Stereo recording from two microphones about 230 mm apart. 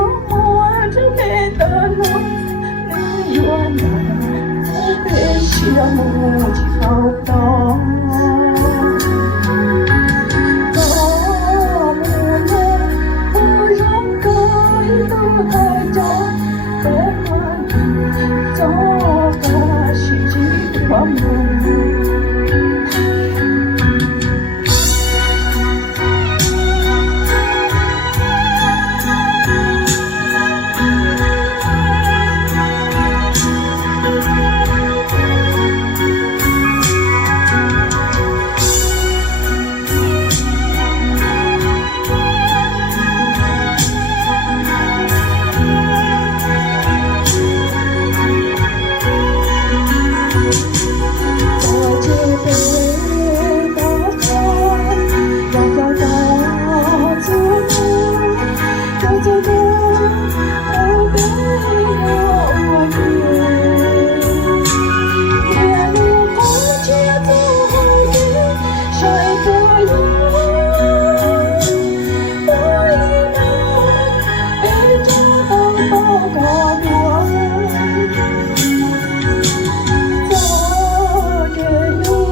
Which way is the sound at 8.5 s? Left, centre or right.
Centre.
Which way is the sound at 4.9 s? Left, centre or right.
Right.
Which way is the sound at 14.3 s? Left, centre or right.
Right.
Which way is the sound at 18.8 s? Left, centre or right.
Right.